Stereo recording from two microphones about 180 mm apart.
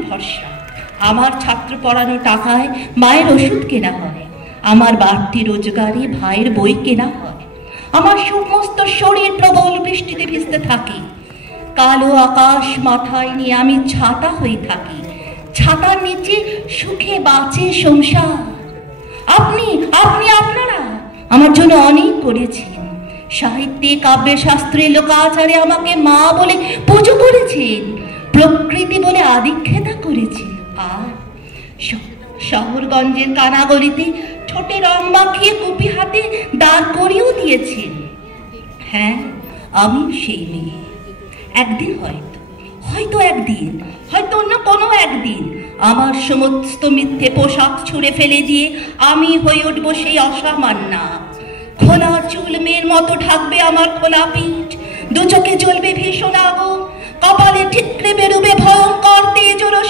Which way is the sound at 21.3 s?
35° right (ahead or behind).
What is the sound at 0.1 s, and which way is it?
A woman's voice, 35° right (ahead or behind).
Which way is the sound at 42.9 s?
35° right (ahead or behind).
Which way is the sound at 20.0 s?
35° right (ahead or behind).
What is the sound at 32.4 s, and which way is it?
A woman's voice, 35° right (ahead or behind).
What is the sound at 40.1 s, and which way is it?
Music, 35° right (ahead or behind).